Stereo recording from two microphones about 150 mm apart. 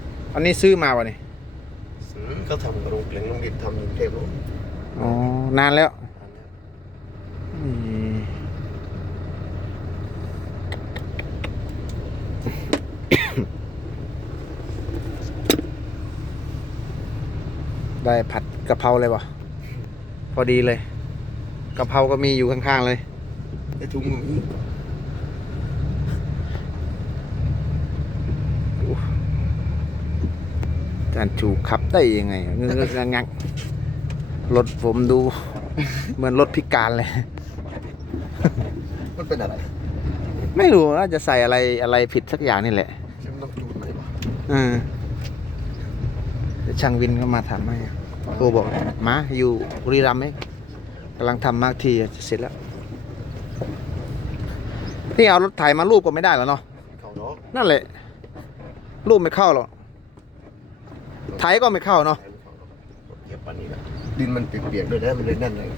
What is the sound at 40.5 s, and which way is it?
Speech, 15° left (ahead or behind).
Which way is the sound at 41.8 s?
35° left (ahead or behind).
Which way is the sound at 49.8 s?
45° left (ahead or behind).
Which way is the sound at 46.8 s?
35° left (ahead or behind).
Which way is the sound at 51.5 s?
50° left (ahead or behind).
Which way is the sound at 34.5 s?
15° left (ahead or behind).